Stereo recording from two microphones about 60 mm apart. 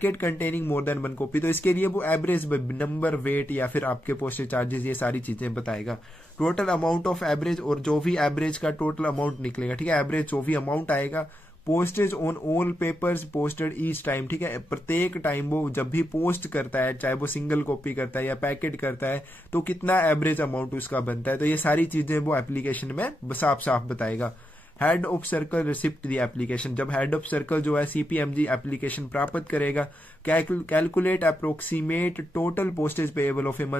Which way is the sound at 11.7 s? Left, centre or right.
Left.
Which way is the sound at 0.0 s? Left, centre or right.
Left.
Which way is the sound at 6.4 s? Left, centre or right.
Centre.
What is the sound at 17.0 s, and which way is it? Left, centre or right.
Speech, left.